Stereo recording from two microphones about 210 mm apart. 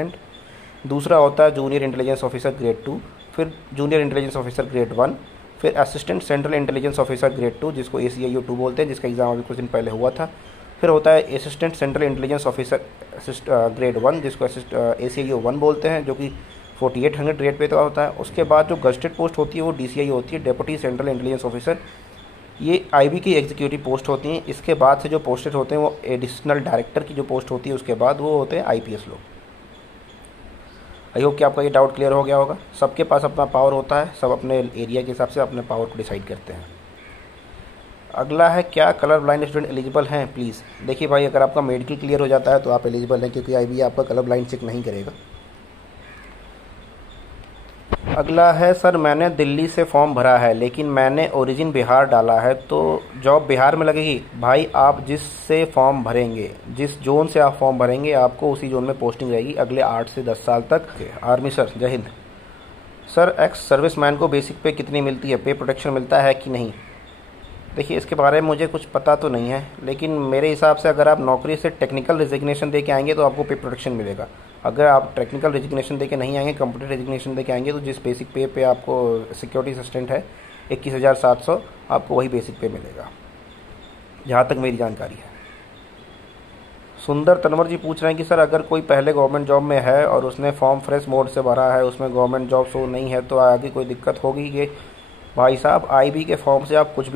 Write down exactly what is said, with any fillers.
दूसरा होता है junior intelligence officer grade two, फिर junior intelligence officer grade one, फिर assistant central intelligence officer grade two जिसको ए सी आई ओ टू बोलते हैं, जिसका एग्ज़ाम अभी कुछ दिन पहले हुआ था। फिर होता है assistant central intelligence officer grade one जिसको ए सी आई ओ वन बोलते हैं, जो कि फोर्टी एट हंड्रेड रेट पे का होता है। उसके बाद जो गजटेड पोस्ट होती है वो डी सी आई होती है, डेप्यूटी सेंट्रल इंटेलिजेंस ऑफिसर। ये आई बी की एग्जीक्यूटिव पोस्ट होती हैं। इसके बाद से जो पोस्टेड होते हैं वो एडिशनल डायरेक्टर की जो पोस्ट होती है उसके बाद वो होते हैं आई पी एस लोग। आई होप कि आपका ये डाउट क्लियर हो गया होगा। सबके पास अपना पावर होता है, सब अपने एरिया के हिसाब से अपने पावर को डिसाइड करते हैं। अगला है क्या कलर ब्लाइंड स्टूडेंट एलिजिबल हैं प्लीज़। देखिए भाई, अगर आपका मेडिकल क्लियर हो जाता है तो आप एलिजिबल हैं, क्योंकि आई बी आपका कलर ब्लाइंड चेक नहीं करेगा। अगला है सर, मैंने दिल्ली से फॉर्म भरा है लेकिन मैंने ओरिजिन बिहार डाला है, तो जॉब बिहार में लगेगी। भाई आप जिससे फॉर्म भरेंगे, जिस जोन से आप फॉर्म भरेंगे, आपको उसी जोन में पोस्टिंग रहेगी अगले आठ से दस साल तक। आर्मी सर, जय हिंद। सर, एक्स सर्विसमैन को बेसिक पे कितनी मिलती है, पे प्रोटेक्शन मिलता है कि नहीं। देखिए, इसके बारे में मुझे कुछ पता तो नहीं है, लेकिन मेरे हिसाब से अगर आप नौकरी से टेक्निकल रेजिग्नेशन दे के आएंगे तो आपको पे प्रोटेक्शन मिलेगा। अगर आप टेक्निकल रेजिग्नेशन दे के नहीं आएंगे, कंप्यूटर रेजिग्नेशन दे के आएंगे, तो जिस बेसिक पे पे आपको सिक्योरिटी असिस्टेंट है इक्कीस हज़ार सात सौ, आपको वही बेसिक पे मिलेगा, जहाँ तक मेरी जानकारी है। सुंदर तनवर जी पूछ रहे हैं कि सर, अगर कोई पहले गवर्नमेंट जॉब में है और उसने फॉर्म फ्रेश मोड से भरा है, उसमें गवर्नमेंट जॉब शो नहीं है, तो आगे कोई दिक्कत होगी कि भाई साहब आई बी के फॉर्म से आप कुछ भी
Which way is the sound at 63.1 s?
5° left (ahead or behind).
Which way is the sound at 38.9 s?
5° left (ahead or behind).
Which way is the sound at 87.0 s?
5° left (ahead or behind).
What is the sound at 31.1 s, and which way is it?
Speech, 5° left (ahead or behind).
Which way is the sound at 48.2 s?
10° left (ahead or behind).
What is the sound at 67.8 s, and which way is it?
Speech, 5° left (ahead or behind).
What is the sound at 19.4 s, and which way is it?
Speech, 5° left (ahead or behind).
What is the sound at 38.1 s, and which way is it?
Speech, 5° left (ahead or behind).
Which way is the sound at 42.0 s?
15° left (ahead or behind).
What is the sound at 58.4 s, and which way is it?
Speech, 5° left (ahead or behind).